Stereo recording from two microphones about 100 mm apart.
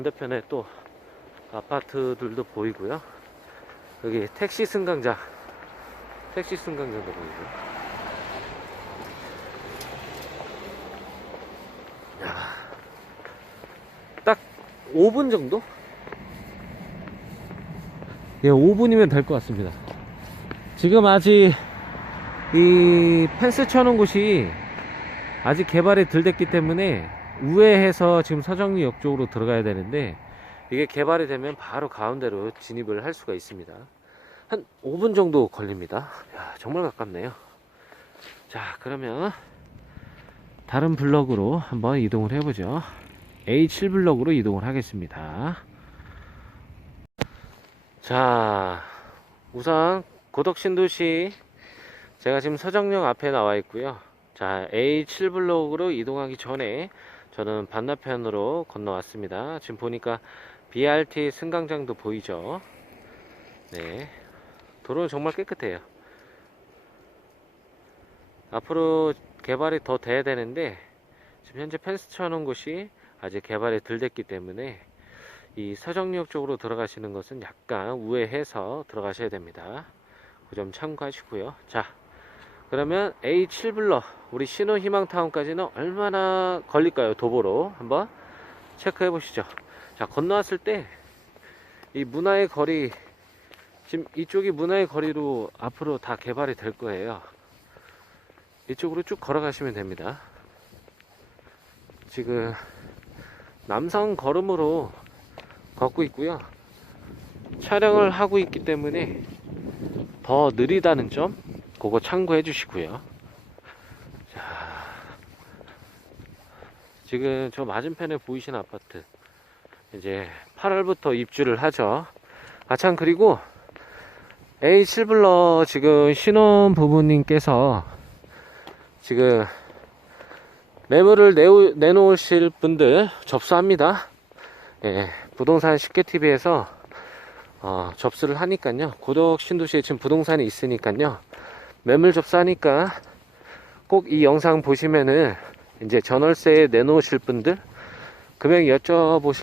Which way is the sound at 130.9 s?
50° right (ahead or behind).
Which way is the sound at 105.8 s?
30° right (ahead or behind).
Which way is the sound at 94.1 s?
25° right (ahead or behind).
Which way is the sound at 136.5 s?
25° right (ahead or behind).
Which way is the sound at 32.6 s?
30° right (ahead or behind).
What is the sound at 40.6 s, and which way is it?
Speech, 15° right (ahead or behind).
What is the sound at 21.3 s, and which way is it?
Speech, 55° right (ahead or behind).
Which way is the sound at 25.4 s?
20° right (ahead or behind).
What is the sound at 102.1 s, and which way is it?
Speech, 25° right (ahead or behind).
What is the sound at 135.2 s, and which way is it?
Speech, 30° right (ahead or behind).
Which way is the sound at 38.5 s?
15° right (ahead or behind).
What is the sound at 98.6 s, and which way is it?
Speech, 20° right (ahead or behind).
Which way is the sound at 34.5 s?
45° right (ahead or behind).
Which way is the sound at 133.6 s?
45° right (ahead or behind).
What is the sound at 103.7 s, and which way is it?
Speech, 25° right (ahead or behind).